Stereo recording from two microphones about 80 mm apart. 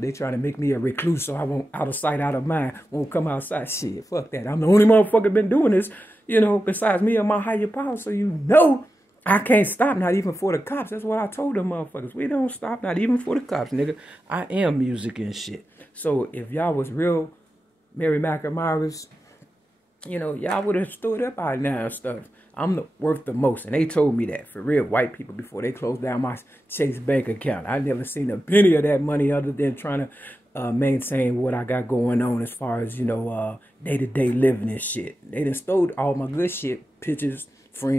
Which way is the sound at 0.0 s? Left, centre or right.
Left.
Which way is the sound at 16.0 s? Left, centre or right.
Centre.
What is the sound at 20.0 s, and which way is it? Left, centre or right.
Speech, centre.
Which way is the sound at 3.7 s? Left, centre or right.
Left.